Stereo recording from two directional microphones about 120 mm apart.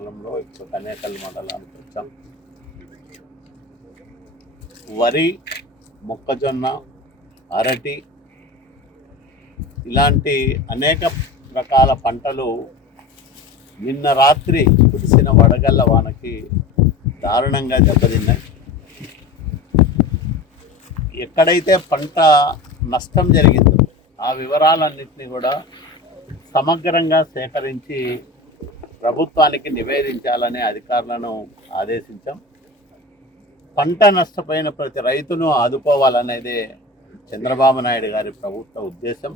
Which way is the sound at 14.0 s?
30° left (ahead or behind).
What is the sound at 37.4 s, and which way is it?
A man's voice, 30° left (ahead or behind).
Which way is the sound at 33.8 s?
35° left (ahead or behind).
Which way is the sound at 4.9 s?
35° left (ahead or behind).